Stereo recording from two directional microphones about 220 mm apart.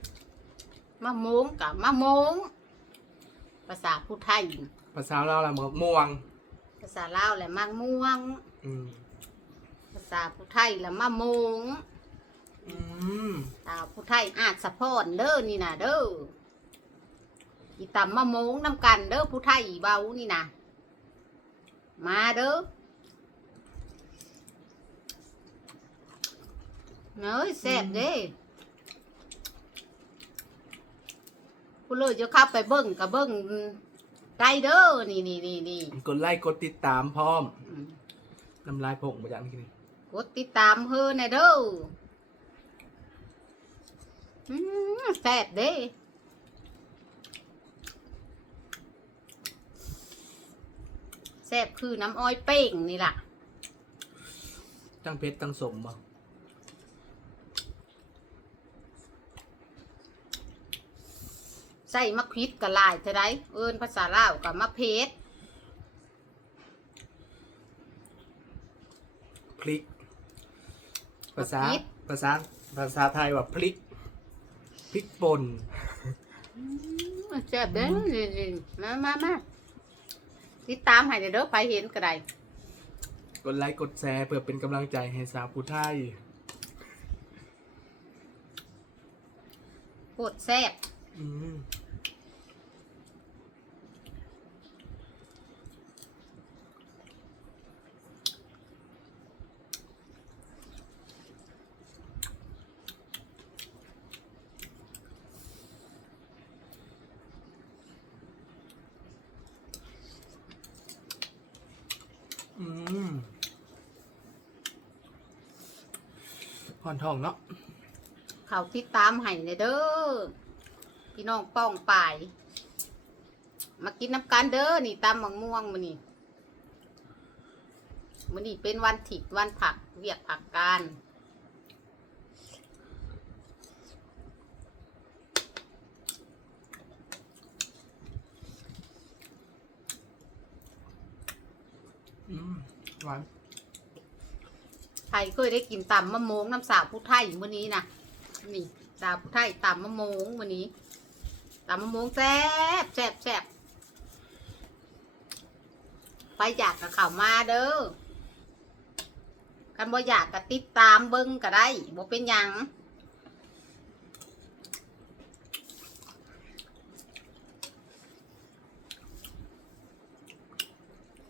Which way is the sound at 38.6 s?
5° right (ahead or behind).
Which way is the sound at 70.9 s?
10° right (ahead or behind).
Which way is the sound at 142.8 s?
5° right (ahead or behind).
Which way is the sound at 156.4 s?
Centre (ahead or behind).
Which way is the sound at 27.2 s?
Centre (ahead or behind).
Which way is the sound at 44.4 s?
Centre (ahead or behind).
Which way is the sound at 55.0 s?
5° right (ahead or behind).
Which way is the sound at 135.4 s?
15° left (ahead or behind).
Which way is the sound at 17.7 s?
Centre (ahead or behind).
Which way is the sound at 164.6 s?
10° right (ahead or behind).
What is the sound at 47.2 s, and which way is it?
Biting, 10° right (ahead or behind).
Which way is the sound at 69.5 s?
5° right (ahead or behind).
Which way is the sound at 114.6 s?
Centre (ahead or behind).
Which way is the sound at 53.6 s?
5° right (ahead or behind).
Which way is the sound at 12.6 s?
10° right (ahead or behind).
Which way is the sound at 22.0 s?
5° right (ahead or behind).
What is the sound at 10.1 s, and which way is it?
Speech, centre (ahead or behind).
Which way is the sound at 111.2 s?
10° right (ahead or behind).